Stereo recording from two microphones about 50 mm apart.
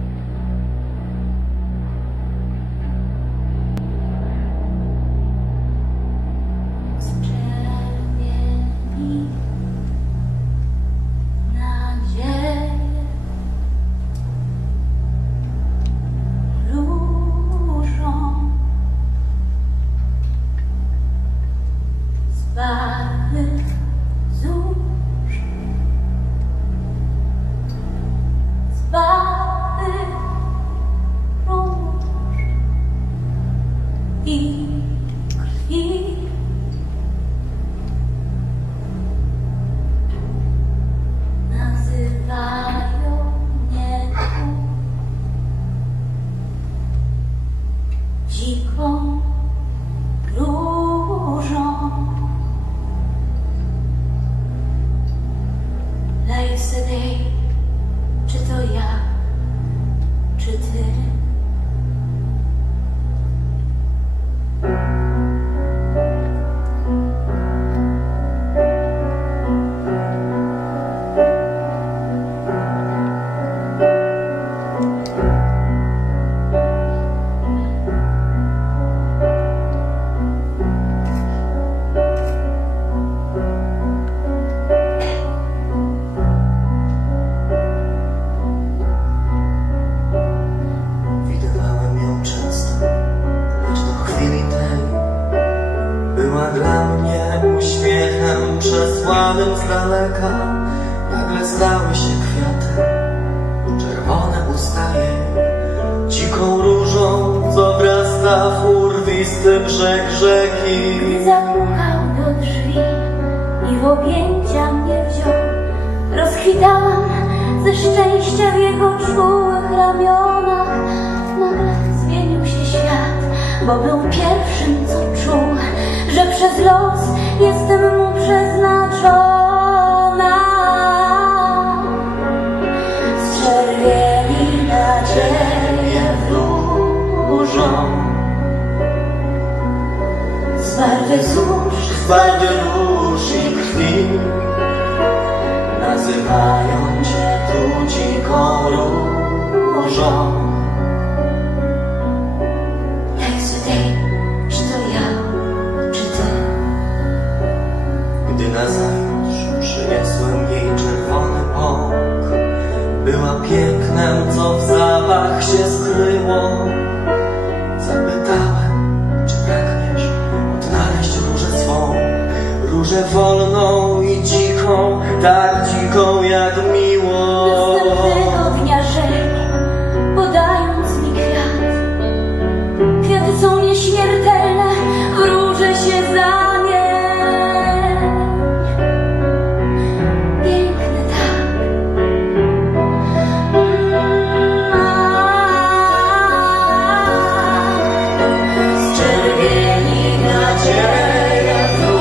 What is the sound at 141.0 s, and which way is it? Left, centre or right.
Music, left.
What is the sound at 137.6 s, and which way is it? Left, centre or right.
Music, centre.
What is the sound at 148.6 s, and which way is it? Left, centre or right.
Music, left.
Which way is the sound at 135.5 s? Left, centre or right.
Left.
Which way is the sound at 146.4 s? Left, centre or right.
Left.